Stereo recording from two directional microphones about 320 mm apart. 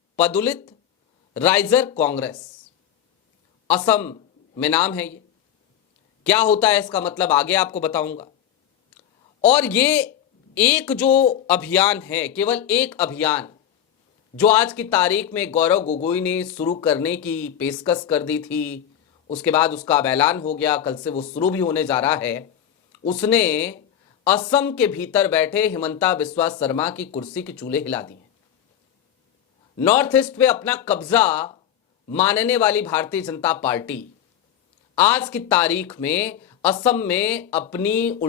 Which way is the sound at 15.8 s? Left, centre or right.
Left.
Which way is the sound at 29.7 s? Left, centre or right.
Centre.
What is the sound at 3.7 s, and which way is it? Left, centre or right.
Speech, centre.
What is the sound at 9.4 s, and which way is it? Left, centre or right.
Speech, centre.